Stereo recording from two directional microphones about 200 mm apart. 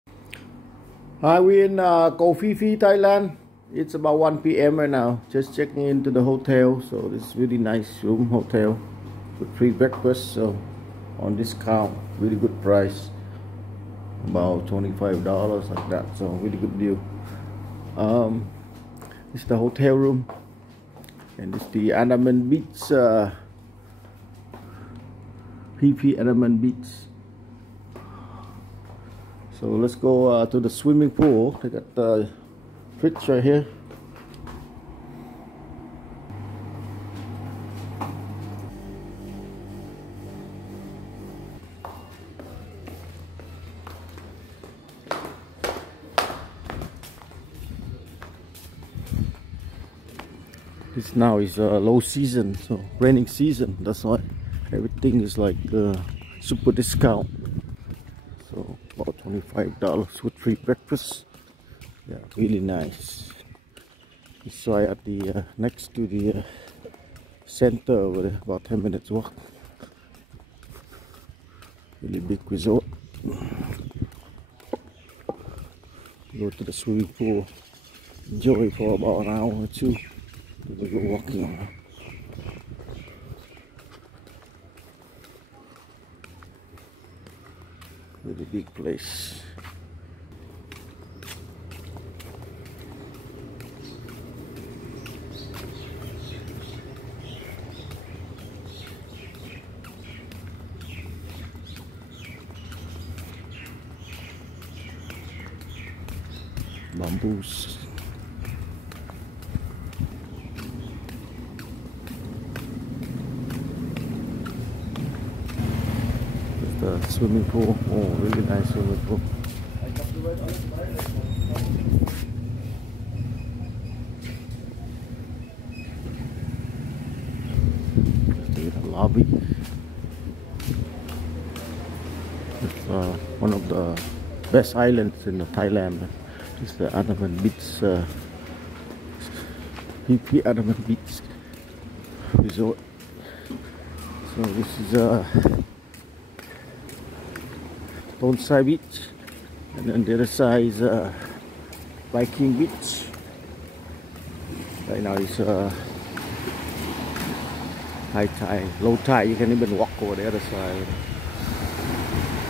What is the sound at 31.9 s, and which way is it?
Speech, 10° right (ahead or behind).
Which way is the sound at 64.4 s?
25° right (ahead or behind).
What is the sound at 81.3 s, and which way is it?
Speech, 45° right (ahead or behind).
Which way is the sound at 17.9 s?
5° right (ahead or behind).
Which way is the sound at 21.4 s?
10° right (ahead or behind).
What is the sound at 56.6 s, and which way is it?
A man's voice, 10° right (ahead or behind).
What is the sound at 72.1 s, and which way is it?
Speech, 20° right (ahead or behind).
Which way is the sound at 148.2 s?
20° left (ahead or behind).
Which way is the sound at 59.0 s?
20° right (ahead or behind).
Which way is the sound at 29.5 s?
5° right (ahead or behind).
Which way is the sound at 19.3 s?
10° right (ahead or behind).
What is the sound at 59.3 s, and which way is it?
A man's voice, 15° right (ahead or behind).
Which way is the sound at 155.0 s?
5° left (ahead or behind).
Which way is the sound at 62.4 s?
30° right (ahead or behind).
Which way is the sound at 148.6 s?
5° left (ahead or behind).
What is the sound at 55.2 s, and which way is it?
Speech, 30° right (ahead or behind).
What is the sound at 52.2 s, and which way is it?
A man's voice, 20° right (ahead or behind).